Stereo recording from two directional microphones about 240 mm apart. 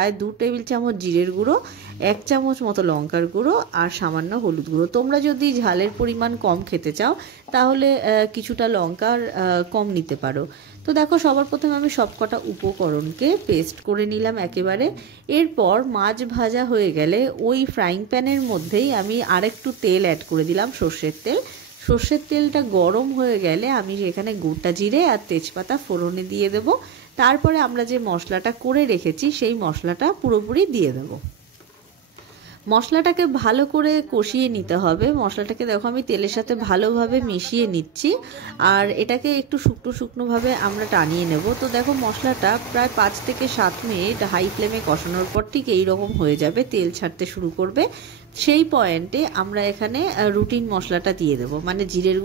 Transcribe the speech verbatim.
আর দু টেবিল চামচ জিরের গুঁড়ো, এক চামচ মতো লঙ্কার গুঁড়ো আর সামান্য হলুদ গুঁড়ো। তোমরা যদি ঝালের পরিমাণ কম খেতে চাও তাহলে কিছুটা লঙ্কার কম নিতে পারো। তো দেখো সবার প্রথমে আমি সবকটা উপকরণকে পেস্ট করে নিলাম একেবারে। এরপর মাছ ভাজা হয়ে গেলে ওই ফ্রাইং প্যানের মধ্যেই আমি আরেকটু তেল অ্যাড করে দিলাম, সর্ষের তেল। সর্ষের তেলটা গরম হয়ে গেলে আমি এখানে গোটা জিরে আর তেজপাতা ফোড়নে দিয়ে দেব। তারপরে আমরা যে মশলাটা করে রেখেছি সেই মশলাটা পুরোপুরি দিয়ে দেব। মশলাটাকে ভালো করে কষিয়ে নিতে হবে। মশলাটাকে দেখো আমি তেলের সাথে ভালোভাবে মিশিয়ে নিচ্ছি আর এটাকে একটু শুকনো শুকনোভাবে আমরা টানিয়ে নেব। তো দেখো মশলাটা প্রায় পাঁচ থেকে সাত মিনিট হাই ফ্লেমে কষানোর পর ঠিক এইরকম হয়ে যাবে, তেল ছাড়তে শুরু করবে। সেই পয়েন্টে আমরা এখানে রুটিন মশলাটা দিয়ে দেবো, মানে জিরের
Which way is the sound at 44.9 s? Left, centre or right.
Right.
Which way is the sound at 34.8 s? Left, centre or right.
Right.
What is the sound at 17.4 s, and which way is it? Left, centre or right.
A woman's voice, right.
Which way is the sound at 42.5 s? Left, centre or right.
Right.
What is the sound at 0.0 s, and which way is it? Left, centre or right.
A woman's voice, right.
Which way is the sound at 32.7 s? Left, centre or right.
Right.